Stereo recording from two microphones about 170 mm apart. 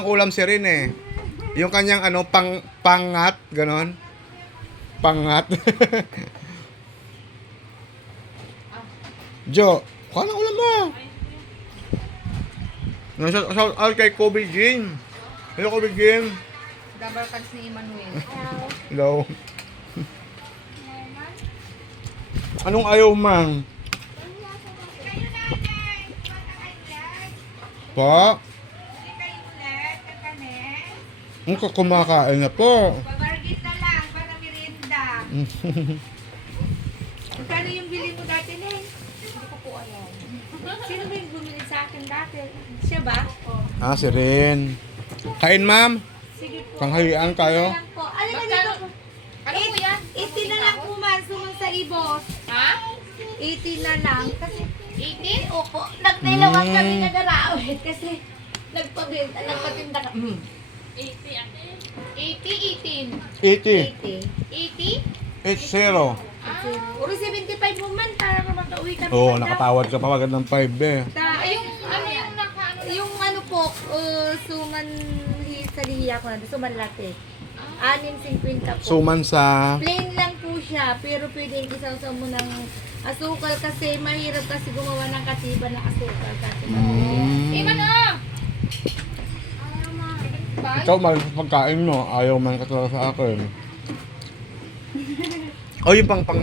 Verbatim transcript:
ulam si Rin eh. Yung kanyang ano, pang, pangat, ganon. Pangat. Jo, kuha ng ulam mo. Shout out kay Kobe Jean. Hello, Kobe Jean. Double cards ni Emmanuel. Hello. Anong ayaw, mang? Po? Ang kumakain na po. Babargit na lang para merienda. Kano yung bili mo dati, Len? Hindi ko po alam. Sino ba yung bumili sa akin dati? Siya ba? Ah, si Rin. Kain, ma'am. Sige po. Panghalian kayo. Ano po? Ano na dito po? Ano po yan? eighty na lang po, man. Suman sa ibos. Ha? eighty na lang. Kasi eighty? Opo. Nagdilawang mm. kami na darawit. Kasi nagpabenta, nagpatinda ka. Mm. eighty, eighty, eighteen. eighty. eighty? eight zero. Ah, uri seventy-five mo man para makauwi kami. Oo, oh, nakatawad ka pa agad ng five eh. Ta, yung ano yung naka ano yung ano po, uh, suman sa lihiya ko na, suman latte. Ah. anim cinquenta po. Suman sa plain lang po siya, pero pwedeng isaw-saw mo ng asukal kasi mahirap kasi gumawa ng katiba ng asukal kasi. Mm. Iman na. Ikaw, pagkain mo, ayaw man ka sa akin. O yung pang pang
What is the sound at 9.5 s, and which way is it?
Speech, 35° left (ahead or behind).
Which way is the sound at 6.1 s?
25° left (ahead or behind).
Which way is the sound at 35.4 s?
40° left (ahead or behind).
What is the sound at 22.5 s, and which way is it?
Speech, 35° left (ahead or behind).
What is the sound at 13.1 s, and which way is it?
A man's voice, 10° left (ahead or behind).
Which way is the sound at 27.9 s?
45° left (ahead or behind).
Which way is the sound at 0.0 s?
30° left (ahead or behind).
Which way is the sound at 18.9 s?
20° left (ahead or behind).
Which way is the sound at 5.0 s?
35° left (ahead or behind).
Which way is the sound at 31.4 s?
40° left (ahead or behind).